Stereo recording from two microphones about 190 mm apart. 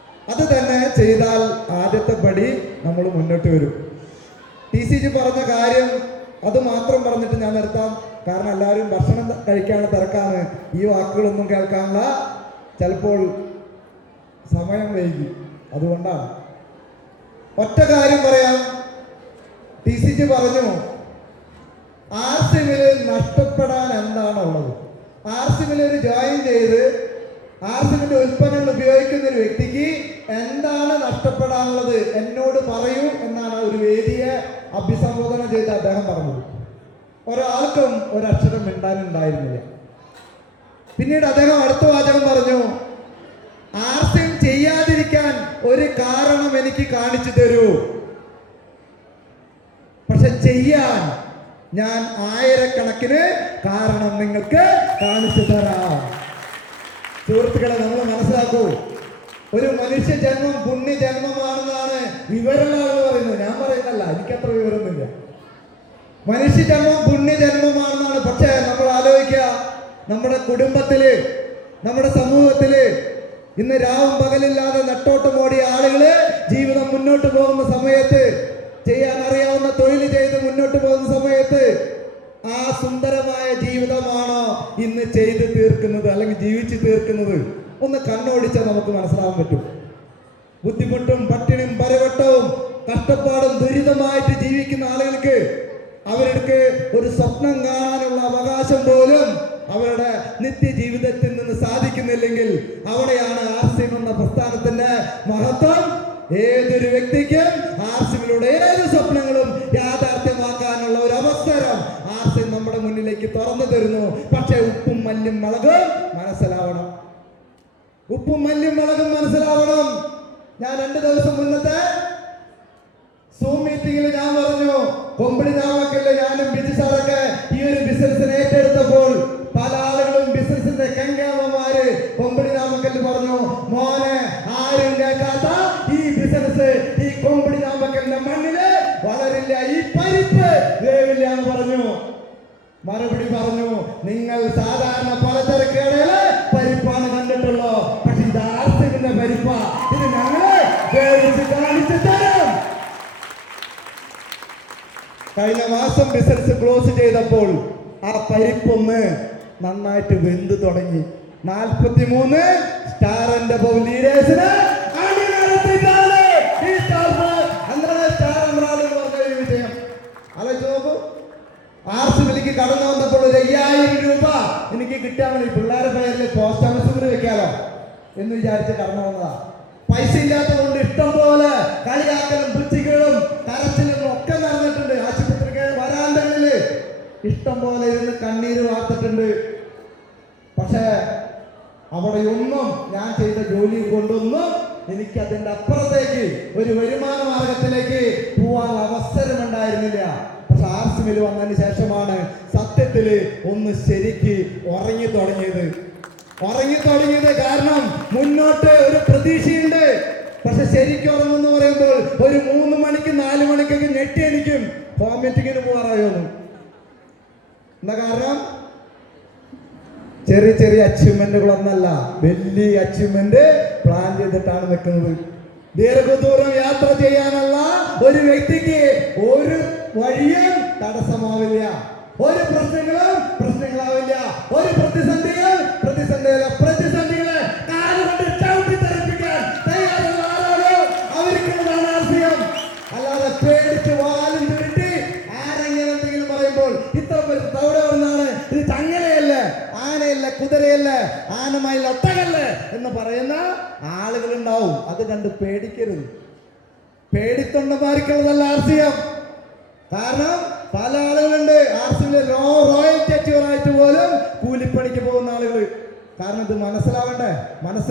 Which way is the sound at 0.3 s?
55° left (ahead or behind).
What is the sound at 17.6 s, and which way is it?
A man's voice, 50° left (ahead or behind).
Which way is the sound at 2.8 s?
55° left (ahead or behind).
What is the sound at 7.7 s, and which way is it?
A man's voice, 55° left (ahead or behind).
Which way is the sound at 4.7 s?
55° left (ahead or behind).